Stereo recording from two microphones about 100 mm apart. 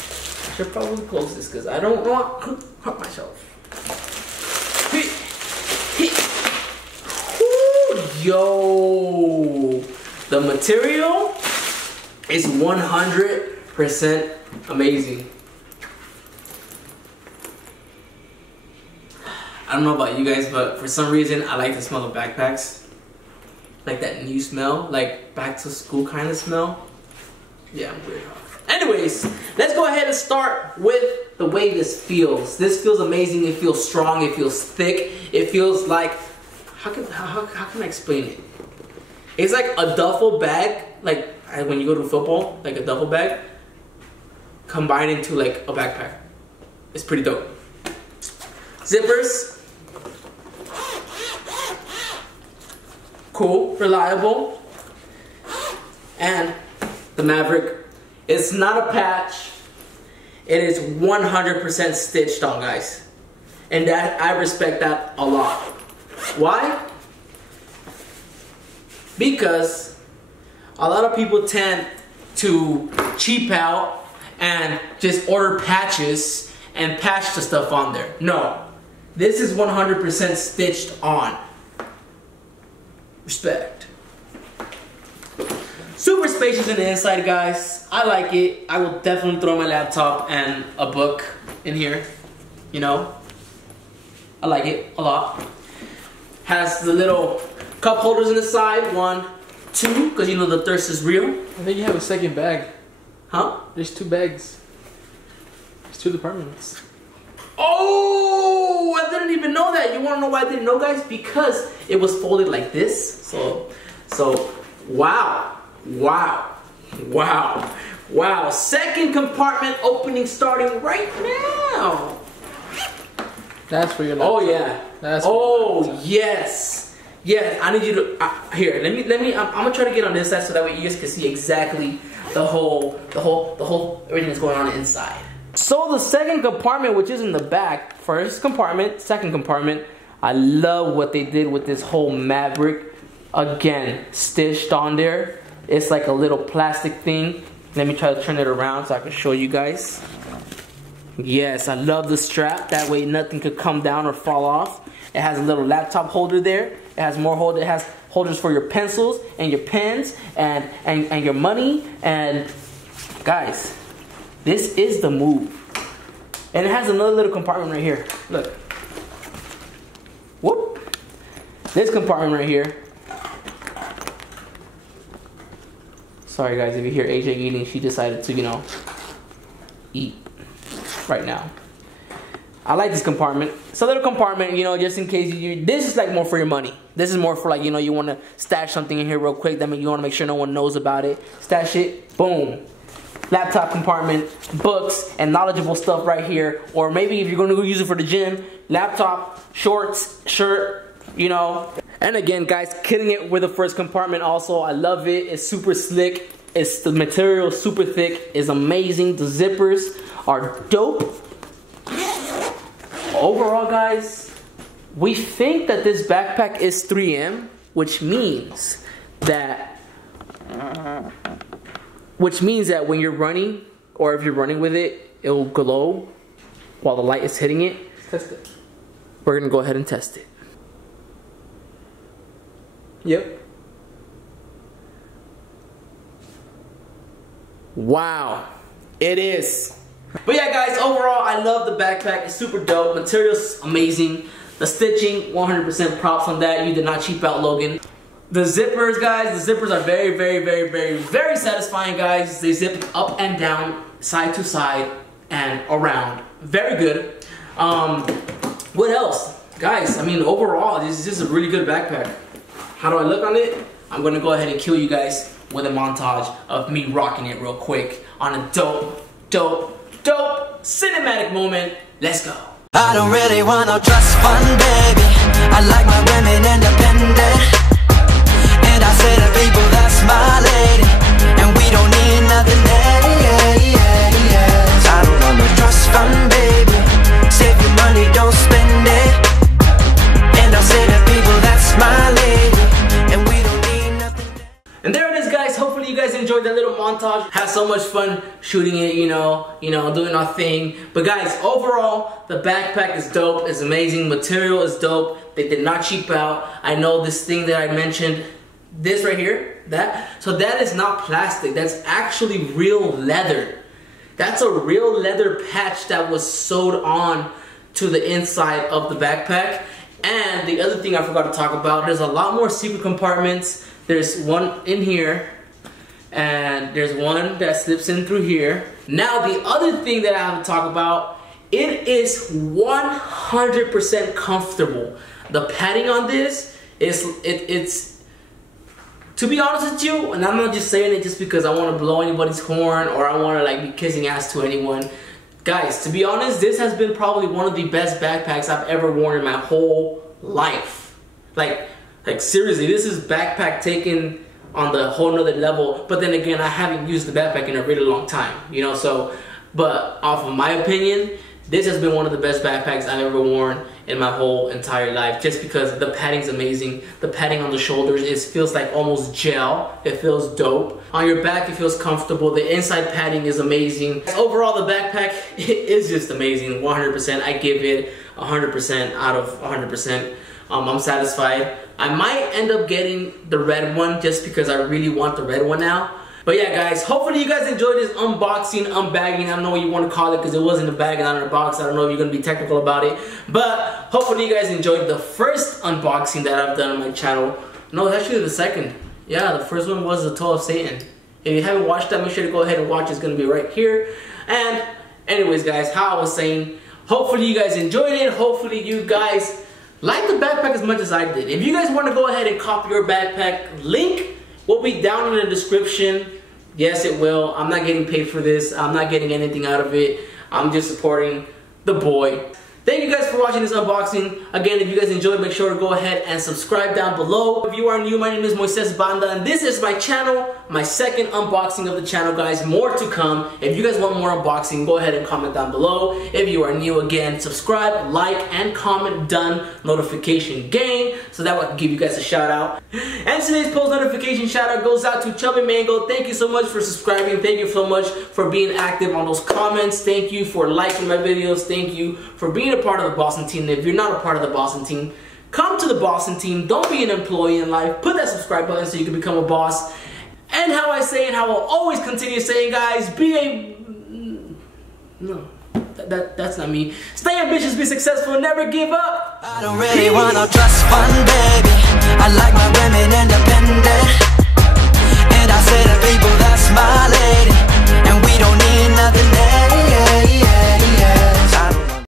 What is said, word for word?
I should probably close this because I don't want to hurt myself. Yo, the material is one hundred percent amazing. I don't know about you guys, but for some reason I like the smell of backpacks. Like that new smell, like back to school kind of smell. Yeah, I'm weird. Anyways, let's go ahead and start with the way this feels. This feels amazing. It feels strong. It feels thick. It feels like, how can how, how can I explain it? It's like a duffel bag, like when you go to football, like a duffel bag, combined into like a backpack. It's pretty dope. Zippers. Cool, reliable. And the Maverick. It's not a patch. It is one hundred percent stitched on, guys. And that I respect that a lot. Why? Because a lot of people tend to cheap out and just order patches and patch the stuff on there. No. This is one hundred percent stitched on. Respect. Super spacious in the inside, guys. I like it. I will definitely throw my laptop and a book in here. You know, I like it a lot. Has the little cup holders in the side. One, two, because you know the thirst is real. I think you have a second bag. Huh? There's two bags. There's two departments. Oh, I didn't even know that. You want to know why I didn't know, guys? Because it was folded like this. So, so, wow. Wow. Wow. Wow. Second compartment opening starting right now. That's for your laptop. Oh yeah. That's oh yes. Yes. I need you to uh, here. Let me. Let me. I'm, I'm gonna try to get on this side so that way you guys can see exactly the whole, the whole, the whole everything that's going on inside. So the second compartment, which is in the back, first compartment, second compartment. I love what they did with this whole Maverick. Again, stitched on there. It's like a little plastic thing. Let me try to turn it around so I can show you guys. Yes, I love the strap. That way nothing could come down or fall off. It has a little laptop holder there. It has more hold. It has holders for your pencils and your pens and, and, and your money. And guys, this is the move. And it has another little compartment right here. Look. Whoop. This compartment right here. Sorry guys, if you hear A J eating, she decided to, you know, eat right now. I like this compartment. It's a little compartment, you know, just in case you, this is like more for your money. This is more for like, you know, you want to stash something in here real quick. That means you want to make sure no one knows about it. Stash it, boom. Laptop compartment, books, and knowledgeable stuff right here. Or maybe if you're going to go use it for the gym, laptop, shorts, shirt, you know. And again, guys, killing it with the first compartment also. I love it. It's super slick. It's the material super thick. It's amazing. The zippers are dope. Overall, guys, we think that this backpack is three M, which means that which means that when you're running, or if you're running with it, it will glow while the light is hitting it. Let's test it. We're gonna go ahead and test it. Yep. Wow. It is. But yeah, guys, overall, I love the backpack. It's super dope. Material's amazing. The stitching, one hundred percent props on that. You did not cheap out, Logan. The zippers, guys, the zippers are very, very, very, very, very satisfying, guys. They zip up and down, side to side, and around. Very good. Um, what else? Guys, I mean, overall, this, this is a really good backpack. How do I look on it? I'm gonna go ahead and kill you guys with a montage of me rocking it real quick on a dope, dope, dope cinematic moment. Let's go. I don't really want no trust fund, baby. I like my women independent, and I say to people, that's my lady, and we don't need nothing else. I don't want no trust fund, baby. Save your money, don't spend it. And I say to people, that's my lady, and we don't need nothing else. And there it is, guys. Hopefully you guys enjoyed that little montage. Had so much fun shooting it, you know, you know, doing our thing. But guys, overall, the backpack is dope. It's amazing. Material is dope. They did not cheap out. I know this thing that I mentioned, this right here, that. So that is not plastic. That's actually real leather. That's a real leather patch that was sewed on to the inside of the backpack. And the other thing I forgot to talk about, there's a lot more secret compartments. There's one in here, and there's one that slips in through here. Now the other thing that I have to talk about, it is one hundred percent comfortable. The padding on this is, it, it's, to be honest with you, and I'm not just saying it just because I want to blow anybody's horn or I want to like be kissing ass to anyone. Guys, to be honest, this has been probably one of the best backpacks I've ever worn in my whole life. Like, like seriously, this is backpack taken on the whole nother level. But then again, I haven't used the backpack in a really long time, you know, so, but off of my opinion, this has been one of the best backpacks I've ever worn in my whole entire life, just because the padding's amazing. The padding on the shoulders, it feels like almost gel. It feels dope. On your back, it feels comfortable. The inside padding is amazing. Overall, the backpack is just amazing. one hundred percent. I give it one hundred percent out of one hundred percent. Um, I'm satisfied. I might end up getting the red one just because I really want the red one now. But yeah, guys, hopefully you guys enjoyed this unboxing, unbagging. I don't know what you want to call it because it wasn't a bag and not in a box. I don't know if you're going to be technical about it. But hopefully you guys enjoyed the first unboxing that I've done on my channel. No, it's actually the second. Yeah, the first one was the Toe of Satan. If you haven't watched that, make sure to go ahead and watch. It's going to be right here. And anyways, guys, how I was saying, hopefully you guys enjoyed it. Hopefully you guys like the backpack as much as I did. If you guys want to go ahead and copy your backpack, link will be down in the description. Yes, it will. I'm not getting paid for this. I'm not getting anything out of it. I'm just supporting the boy. Thank you guys for watching this unboxing. Again, if you guys enjoyed, make sure to go ahead and subscribe down below. If you are new, my name is Moises Banda, and this is my channel, my second unboxing of the channel, guys. More to come. If you guys want more unboxing, go ahead and comment down below. If you are new, again, subscribe, like, and comment done. Notification gang, so that way I can give you guys a shout out. And today's post notification shout out goes out to Chubby Mango. Thank you so much for subscribing. Thank you so much for being active on those comments. Thank you for liking my videos. Thank you for being a part of the Boston team. If you're not a part of the Boston team, come to the Boston team. Don't be an employee in life. Put that subscribe button so you can become a boss. And how I say it, how I'll always continue saying, guys, be a... No, that, that, that's not me. Stay ambitious, be successful, never give up. I don't really Peace. want no trust fund, baby. I like my women independent, and I say to people, that's my lady, and we don't need nothing else.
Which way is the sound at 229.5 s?
50° right (ahead or behind).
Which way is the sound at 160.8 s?
20° right (ahead or behind).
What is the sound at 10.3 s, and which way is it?
Speech, centre (ahead or behind).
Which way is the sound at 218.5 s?
45° right (ahead or behind).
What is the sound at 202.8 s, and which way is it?
Speech, 30° right (ahead or behind).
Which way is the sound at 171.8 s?
20° right (ahead or behind).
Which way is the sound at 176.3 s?
25° right (ahead or behind).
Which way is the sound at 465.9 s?
Centre (ahead or behind).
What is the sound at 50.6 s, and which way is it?
Wood, 5° right (ahead or behind).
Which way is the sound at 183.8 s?
20° right (ahead or behind).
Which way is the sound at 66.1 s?
Centre (ahead or behind).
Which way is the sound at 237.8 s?
45° right (ahead or behind).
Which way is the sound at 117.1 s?
5° right (ahead or behind).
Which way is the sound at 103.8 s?
5° left (ahead or behind).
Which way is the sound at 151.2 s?
25° right (ahead or behind).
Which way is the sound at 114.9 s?
5° right (ahead or behind).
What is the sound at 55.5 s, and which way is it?
Zipper, centre (ahead or behind).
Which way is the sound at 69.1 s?
Centre (ahead or behind).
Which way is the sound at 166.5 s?
20° right (ahead or behind).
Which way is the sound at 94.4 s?
5° right (ahead or behind).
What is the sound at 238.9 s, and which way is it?
Speech, 25° right (ahead or behind).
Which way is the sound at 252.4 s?
5° right (ahead or behind).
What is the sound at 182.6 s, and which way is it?
Speech, 20° right (ahead or behind).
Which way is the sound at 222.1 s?
50° right (ahead or behind).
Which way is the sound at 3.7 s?
10° right (ahead or behind).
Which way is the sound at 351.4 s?
5° right (ahead or behind).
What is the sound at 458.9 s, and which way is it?
A woman's voice, 5° right (ahead or behind).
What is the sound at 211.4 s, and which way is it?
Zipper, centre (ahead or behind).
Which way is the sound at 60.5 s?
5° right (ahead or behind).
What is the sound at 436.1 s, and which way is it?
A man's voice, centre (ahead or behind).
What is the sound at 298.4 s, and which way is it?
A man's voice, 10° right (ahead or behind).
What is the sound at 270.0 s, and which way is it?
A woman's voice, 10° right (ahead or behind).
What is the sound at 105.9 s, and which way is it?
Speech, 5° left (ahead or behind).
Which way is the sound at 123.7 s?
Centre (ahead or behind).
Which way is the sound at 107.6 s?
5° right (ahead or behind).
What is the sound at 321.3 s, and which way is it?
Speech, 5° right (ahead or behind).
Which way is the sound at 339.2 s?
5° right (ahead or behind).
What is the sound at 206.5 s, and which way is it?
Speech, 20° right (ahead or behind).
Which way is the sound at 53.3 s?
Centre (ahead or behind).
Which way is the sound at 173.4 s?
5° right (ahead or behind).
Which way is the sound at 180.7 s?
Centre (ahead or behind).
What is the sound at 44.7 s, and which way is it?
Speech, centre (ahead or behind).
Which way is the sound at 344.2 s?
Centre (ahead or behind).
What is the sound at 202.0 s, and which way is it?
A man's voice, 50° right (ahead or behind).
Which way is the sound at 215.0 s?
15° right (ahead or behind).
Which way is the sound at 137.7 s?
20° right (ahead or behind).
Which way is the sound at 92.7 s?
5° right (ahead or behind).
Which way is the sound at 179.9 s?
20° right (ahead or behind).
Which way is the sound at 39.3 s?
Centre (ahead or behind).